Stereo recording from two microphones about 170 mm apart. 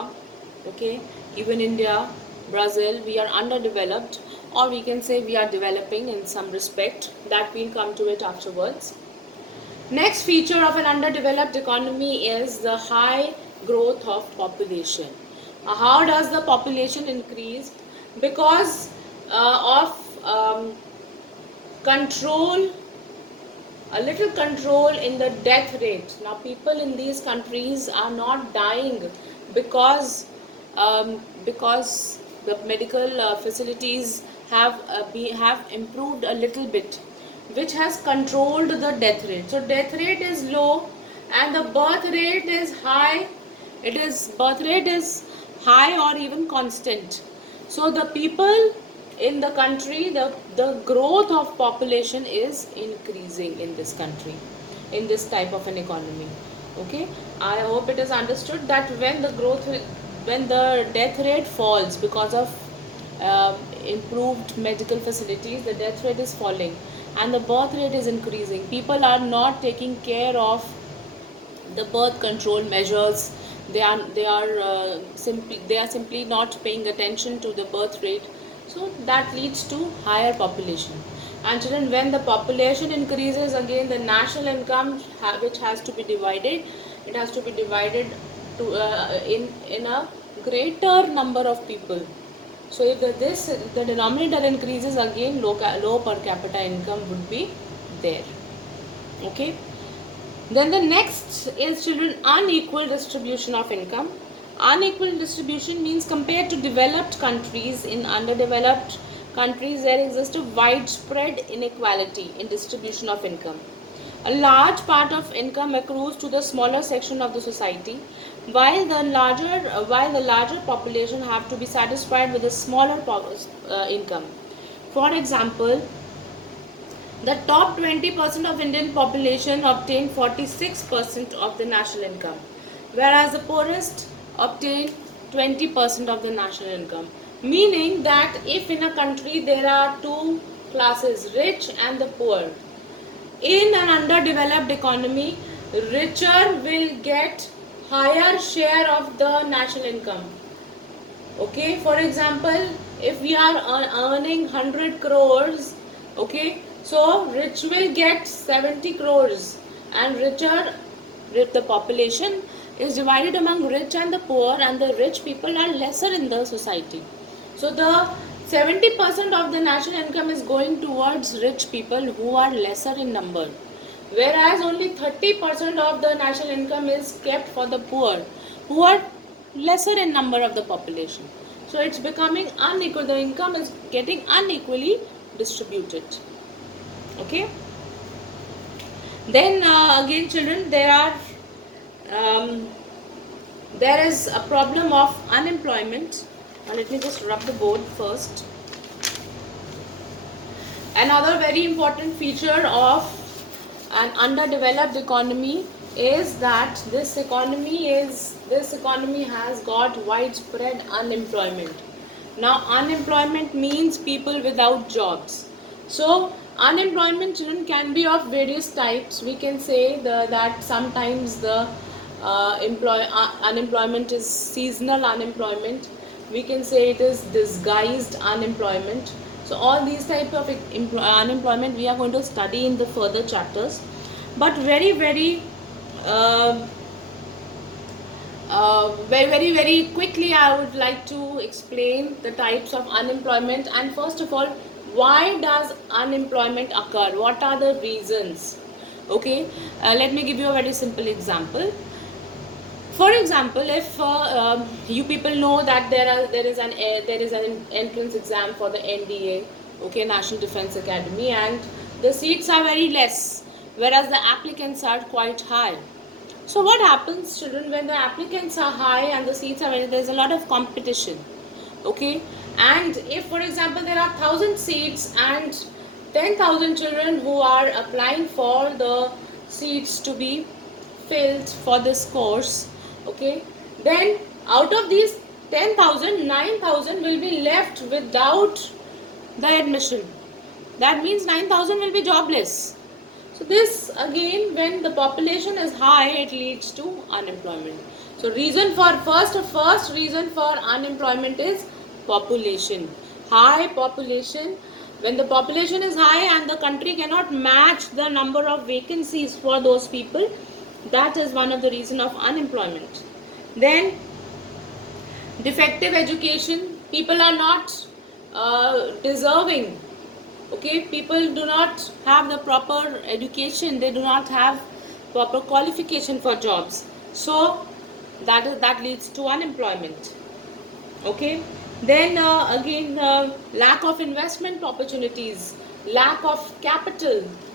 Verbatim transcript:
Okay, even India, Brazil, we are underdeveloped, or we can say we are developing in some respect. That we'll come to it afterwards. Next feature of an underdeveloped economy is the high growth of population. Uh, how does the population increase? Because uh, of um, control, a little control in the death rate. Now people in these countries are not dying because um, because the medical uh, facilities have uh, be, have improved a little bit, which has controlled the death rate. So death rate is low and the birth rate is high. It is birth rate is high or even constant. So the people in the country, the, the growth of population is increasing in this country, in this type of an economy. Okay, I hope it is understood that when the growth, when the death rate falls because of um, improved medical facilities, the death rate is falling and the birth rate is increasing. People are not taking care of the birth control measures. They are they are uh, simply they are simply not paying attention to the birth rate. So that leads to higher population. And children, when the population increases, again the national income, which has to be divided, it has to be divided to uh, in in a greater number of people. So if the, this the denominator increases, again low low per capita income would be there. Okay. Then the next is, children, unequal distribution of income. Unequal distribution means compared to developed countries, in underdeveloped countries there exists a widespread inequality in distribution of income. A large part of income accrues to the smaller section of the society, while the larger while the larger population have to be satisfied with a smaller uh, income. For example, the top twenty percent of Indian population obtain forty-six percent of the national income, whereas the poorest obtain twenty percent of the national income. Meaning that if in a country there are two classes, rich and the poor, in an underdeveloped economy, richer will get higher share of the national income. Okay, for example, if we are earning one hundred crores, okay, so rich will get seventy crores, and richer, with the population is divided among rich and the poor, and the rich people are lesser in the society. So the seventy percent of the national income is going towards rich people who are lesser in number, whereas only thirty percent of the national income is kept for the poor who are lesser in number of the population. So it's becoming unequal, the income is getting unequally distributed. Okay. Then uh, again children, there are um, there is a problem of unemployment. Now let me just rub the board first. Another very important feature of an underdeveloped economy is that this economy is this economy has got widespread unemployment. Now unemployment means people without jobs. So unemployment, children, can be of various types. We can say the, that sometimes the uh, employ, uh, unemployment is seasonal unemployment. We can say it is disguised unemployment. So all these types of unemployment we are going to study in the further chapters. But very very uh, uh, very very very quickly I would like to explain the types of unemployment. And first of all, why does unemployment occur? What are the reasons? Okay, uh, let me give you a very simple example. For example, if uh, uh, you people know that there are there is an uh, there is an entrance exam for the N D A, okay, National Defence Academy, and the seats are very less, whereas the applicants are quite high. So what happens, children, when the applicants are high and the seats are very, there is a lot of competition, okay? And if, for example, there are thousand seats and ten thousand children who are applying for the seats to be filled for this course, okay, then out of these ten thousand, nine thousand will be left without the admission. That means nine thousand will be jobless. So this again, when the population is high, it leads to unemployment. So reason for first first reason for unemployment is population. High population. When the population is high and the country cannot match the number of vacancies for those people, that is one of the reasons of unemployment. Then defective education. People are not uh, deserving. Okay, people do not have the proper education. They do not have proper qualification for jobs. So that is that leads to unemployment. Okay. Then uh, again uh, lack of investment opportunities, lack of capital.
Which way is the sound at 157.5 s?
35° right (ahead or behind).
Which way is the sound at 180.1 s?
45° right (ahead or behind).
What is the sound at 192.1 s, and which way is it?
A woman's voice, 50° right (ahead or behind).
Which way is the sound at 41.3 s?
45° right (ahead or behind).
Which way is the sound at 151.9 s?
40° right (ahead or behind).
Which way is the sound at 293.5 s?
35° right (ahead or behind).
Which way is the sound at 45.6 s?
40° right (ahead or behind).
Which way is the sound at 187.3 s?
40° right (ahead or behind).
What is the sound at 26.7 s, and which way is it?
A woman's voice, 40° right (ahead or behind).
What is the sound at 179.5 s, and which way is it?
A woman's voice, 40° right (ahead or behind).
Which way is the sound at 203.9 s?
35° right (ahead or behind).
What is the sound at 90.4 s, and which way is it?
A woman's voice, 35° right (ahead or behind).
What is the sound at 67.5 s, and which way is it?
Speech, 40° right (ahead or behind).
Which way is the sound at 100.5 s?
30° right (ahead or behind).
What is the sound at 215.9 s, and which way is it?
A woman's voice, 30° right (ahead or behind).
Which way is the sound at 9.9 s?
45° right (ahead or behind).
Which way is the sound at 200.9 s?
40° right (ahead or behind).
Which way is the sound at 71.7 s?
40° right (ahead or behind).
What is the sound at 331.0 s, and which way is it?
A woman's voice, 45° right (ahead or behind).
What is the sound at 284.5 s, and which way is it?
A woman's voice, 35° right (ahead or behind).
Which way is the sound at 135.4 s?
45° right (ahead or behind).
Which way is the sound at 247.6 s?
40° right (ahead or behind).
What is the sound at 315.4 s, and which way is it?
A woman's voice, 40° right (ahead or behind).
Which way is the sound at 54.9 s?
35° right (ahead or behind).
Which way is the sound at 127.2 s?
45° right (ahead or behind).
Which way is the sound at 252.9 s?
50° right (ahead or behind).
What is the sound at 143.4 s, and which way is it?
A woman's voice, 40° right (ahead or behind).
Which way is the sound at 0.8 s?
45° right (ahead or behind).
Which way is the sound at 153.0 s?
40° right (ahead or behind).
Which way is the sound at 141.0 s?
40° right (ahead or behind).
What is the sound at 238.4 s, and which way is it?
A woman's voice, 40° right (ahead or behind).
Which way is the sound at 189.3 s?
40° right (ahead or behind).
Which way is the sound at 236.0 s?
40° right (ahead or behind).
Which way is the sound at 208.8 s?
35° right (ahead or behind).